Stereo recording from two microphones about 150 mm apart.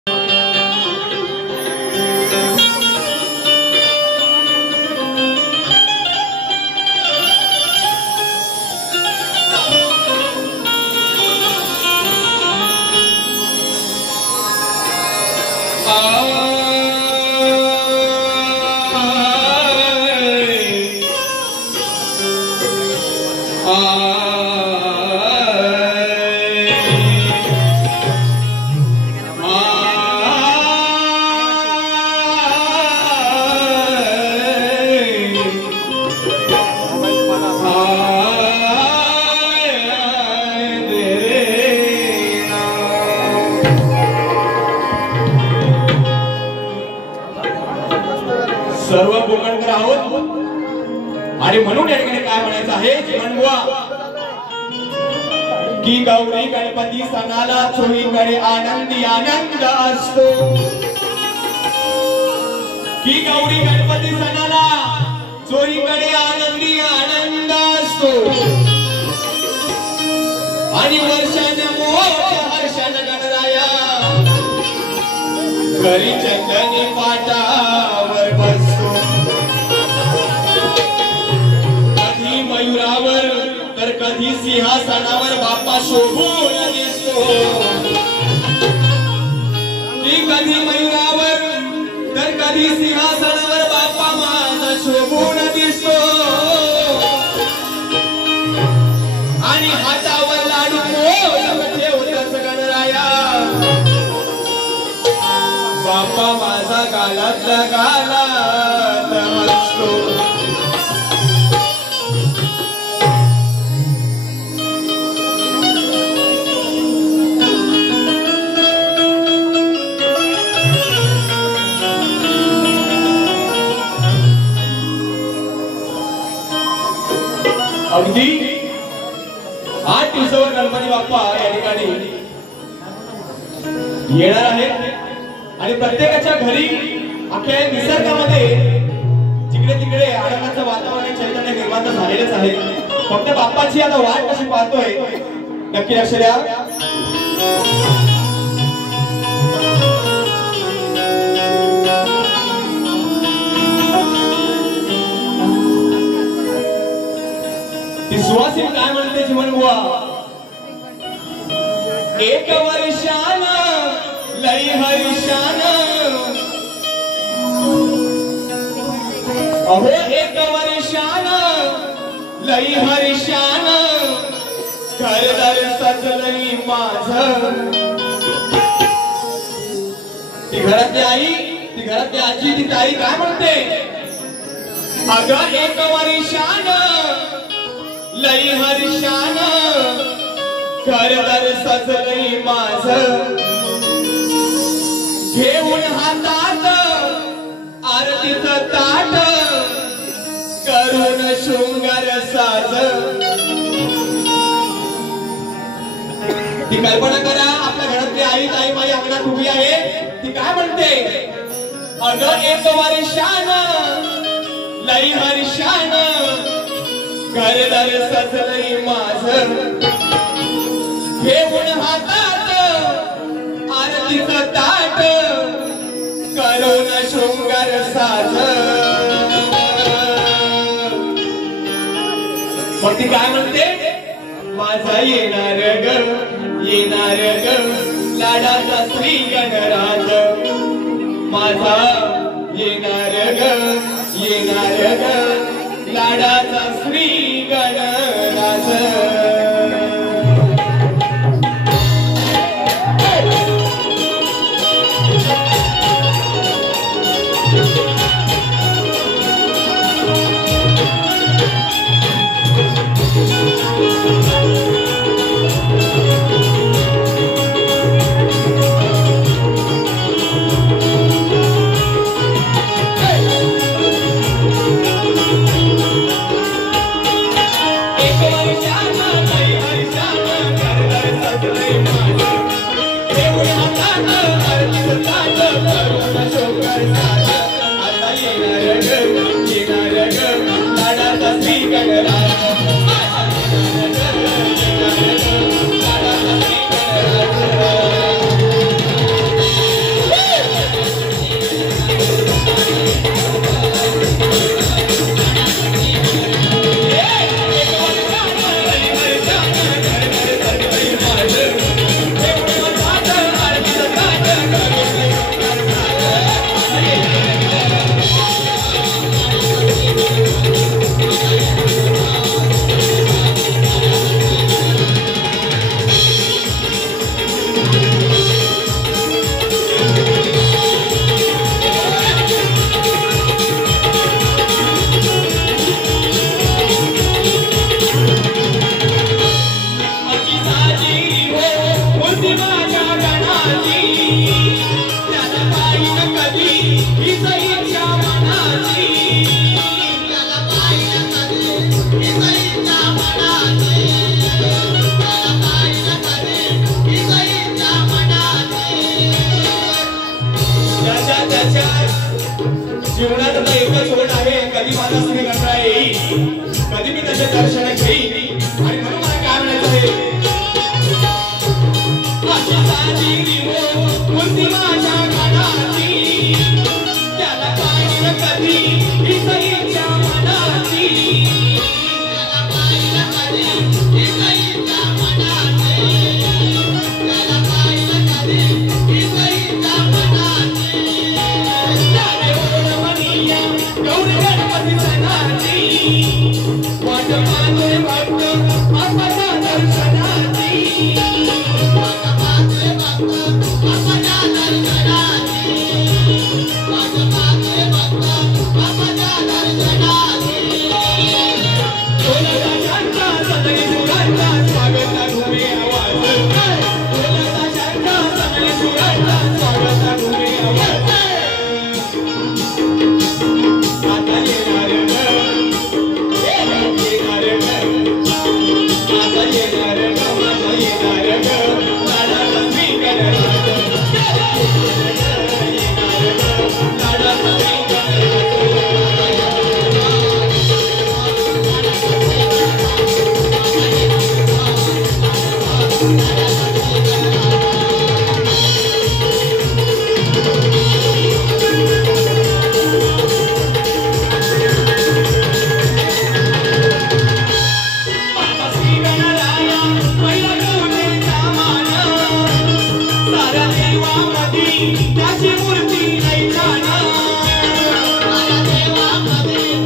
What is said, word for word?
सर्व कोकणकर आहोत आणि म्हणून या ठिकाणी काय म्हणायचं आहे जीवनबुवा की गौरी गणपती सणाला चोहीकडे आनंदी आनंद असतो की गौरी गणपती सणाला चोहीकडे आनंदी आनंद असतो आणि वर्षाने मोठ्या हर्षाने गणराया घरी चंदनी पाटावर बसतो कधी मयुरावर तर कधी सिंहासनावर बाप्पा शोभून दिसतो की कधी मयुरावर तर कधी सिंहासनावर बाप्पा माझा शोभून दिसतो आणि हातावर लाडू मोदक ठेवताच गणराया बाप्पा माझा गालातला गालात असतो अगदी आठ दिवसावर गणपती बाप्पा या ठिकाणी येणार आहेत आणि प्रत्येकाच्या घरी अख्ख्या निसर्गामध्ये जिकडे तिकडे आनंदाचं वातावरण चैतन्य निर्माण झालेलंच आहे फक्त बाप्पाची आता वाट कशी पाहतोय नक्की लक्ष द्या सुवासिनी काय म्हणते जीवनबुवा एक वर्षान लई हर्षान अहो एक वर्षान लई हर्षान घरदार सजलई माझं ती घरातली आई ती घरातली आजी ती ताई काय म्हणते अगं एक वर्षान लई हर्षान घरदार सजलई माझं घेऊन हातात आरतीचं ताट करून शृंगार साज ती कल्पना करा आपल्या घरातली आई ताई माई अंगणात उभी आहे ती काय म्हणते अगं एक वर्षान लई हर्षान घरदार सजलई माझं घेऊन हातात आरतीचं ताट करून शृंगार साज मग ती काय म्हणते माझा येणार ग येणार ग लाडाचा श्री गणराज माझा येणार ग येणार ग लाडाचा श्री गणनाथ जीवनात आता एकच होत आहे कधी माझा श्री गणराया येईल कधी मी त्याचे दर्शन घेईन आणि म्हणून मला काय म्हणायचं आहे माझी साजी हो मूर्ती माझ्या कानाची त्याला पाहिलं कधी ही सईच्या मनाची त्याला पाहिलं कधी ही सईच्या मनाची त्याला पाहिलं कधी ही सईच्या मनाची गौरी गणपती सणाची वाट पाहतोय भक्त बाप्पाच्या दर्शनाची वाट पाहतोय भक्त बाप्पाच्या दर्शनाची वाट पाहतोय भक्त बाप्पाच्या दर्शनाची ढोलाचा शांता सदनी सुरांचा स्वागता घुमे आवाज ढोलाचा शांता सदनी सुरांचा स्वागता घुमे आवाज त्याची मूर्ती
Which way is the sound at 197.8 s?
25° left (ahead or behind).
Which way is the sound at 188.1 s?
30° left (ahead or behind).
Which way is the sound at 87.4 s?
30° left (ahead or behind).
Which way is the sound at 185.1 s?
25° left (ahead or behind).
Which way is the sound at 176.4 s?
30° left (ahead or behind).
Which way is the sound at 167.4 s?
60° left (ahead or behind).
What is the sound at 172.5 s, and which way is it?
Speech, 25° left (ahead or behind).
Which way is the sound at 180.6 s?
25° left (ahead or behind).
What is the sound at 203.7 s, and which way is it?
Music, 25° left (ahead or behind).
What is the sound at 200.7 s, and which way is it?
Music, 20° left (ahead or behind).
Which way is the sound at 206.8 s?
25° left (ahead or behind).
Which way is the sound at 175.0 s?
25° left (ahead or behind).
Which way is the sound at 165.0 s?
60° left (ahead or behind).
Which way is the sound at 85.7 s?
35° left (ahead or behind).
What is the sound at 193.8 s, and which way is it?
Music, 25° left (ahead or behind).